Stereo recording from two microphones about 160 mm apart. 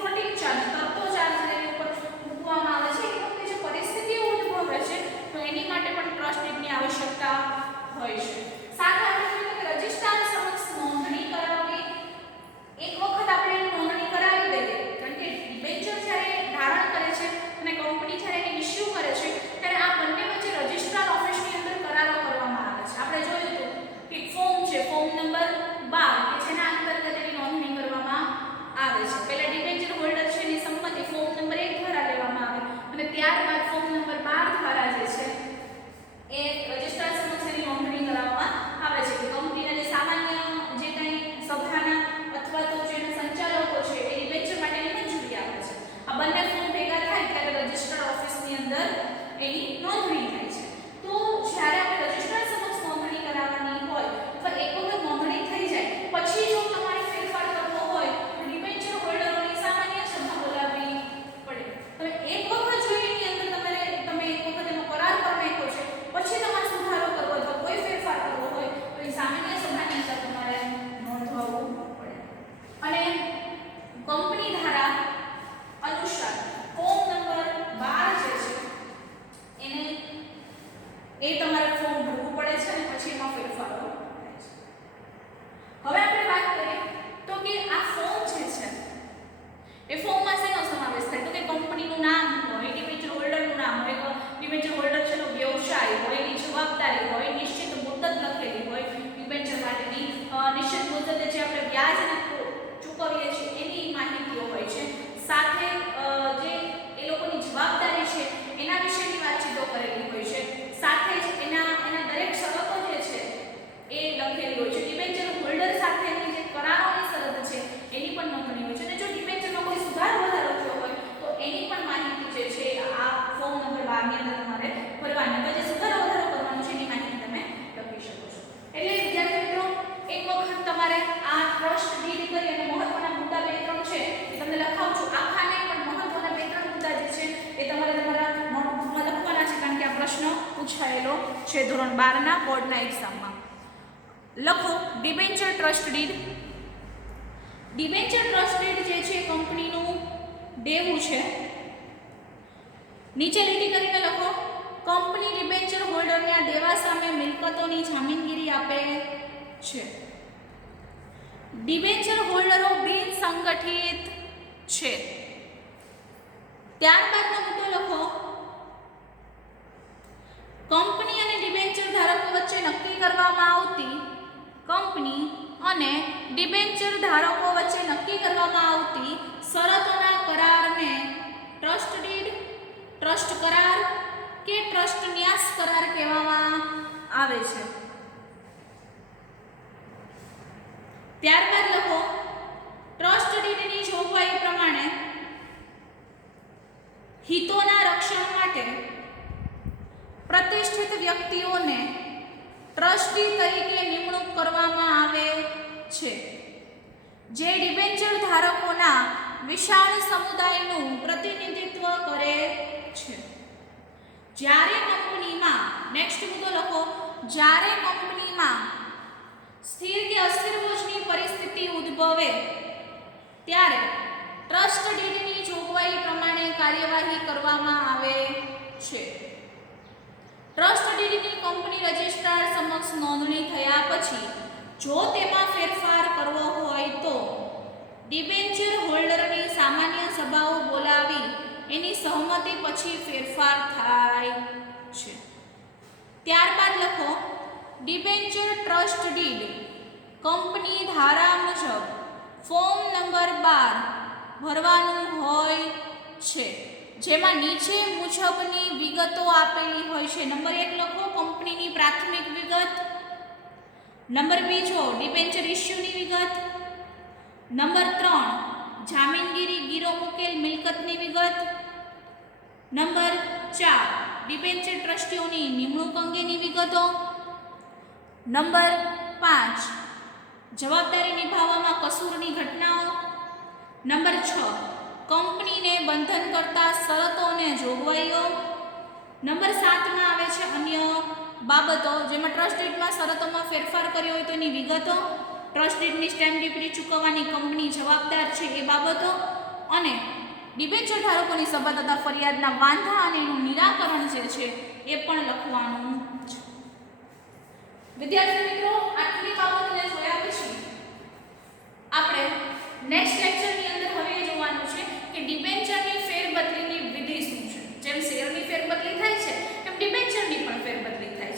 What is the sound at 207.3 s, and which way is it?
A woman's voice, 20° left (ahead or behind).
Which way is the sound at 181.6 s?
45° left (ahead or behind).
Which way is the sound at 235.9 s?
40° left (ahead or behind).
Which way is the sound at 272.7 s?
45° left (ahead or behind).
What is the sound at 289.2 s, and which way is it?
A woman's voice, 50° left (ahead or behind).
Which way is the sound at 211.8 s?
35° left (ahead or behind).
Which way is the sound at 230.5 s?
25° left (ahead or behind).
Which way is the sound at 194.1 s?
40° left (ahead or behind).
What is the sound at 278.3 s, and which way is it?
A woman's voice, 15° left (ahead or behind).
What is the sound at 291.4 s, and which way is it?
A woman's voice, 30° left (ahead or behind).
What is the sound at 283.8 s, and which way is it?
A woman's voice, 55° left (ahead or behind).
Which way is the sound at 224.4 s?
30° left (ahead or behind).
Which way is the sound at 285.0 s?
40° left (ahead or behind).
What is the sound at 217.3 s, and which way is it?
A woman's voice, 25° left (ahead or behind).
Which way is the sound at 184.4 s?
40° left (ahead or behind).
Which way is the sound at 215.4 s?
45° left (ahead or behind).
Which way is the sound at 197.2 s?
40° left (ahead or behind).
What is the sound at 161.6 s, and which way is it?
A woman's voice, 35° left (ahead or behind).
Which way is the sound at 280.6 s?
40° left (ahead or behind).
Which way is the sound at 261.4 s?
45° left (ahead or behind).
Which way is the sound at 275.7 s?
35° left (ahead or behind).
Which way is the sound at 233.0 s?
30° left (ahead or behind).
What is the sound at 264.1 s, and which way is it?
A woman's voice, 40° left (ahead or behind).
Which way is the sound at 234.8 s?
40° left (ahead or behind).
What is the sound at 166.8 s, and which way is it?
A woman's voice, 25° left (ahead or behind).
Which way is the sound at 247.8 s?
30° left (ahead or behind).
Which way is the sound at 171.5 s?
35° left (ahead or behind).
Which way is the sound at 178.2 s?
35° left (ahead or behind).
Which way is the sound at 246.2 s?
40° left (ahead or behind).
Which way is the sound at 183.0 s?
40° left (ahead or behind).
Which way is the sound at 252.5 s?
35° left (ahead or behind).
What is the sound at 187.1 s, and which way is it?
Music, 10° left (ahead or behind).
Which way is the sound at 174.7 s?
10° left (ahead or behind).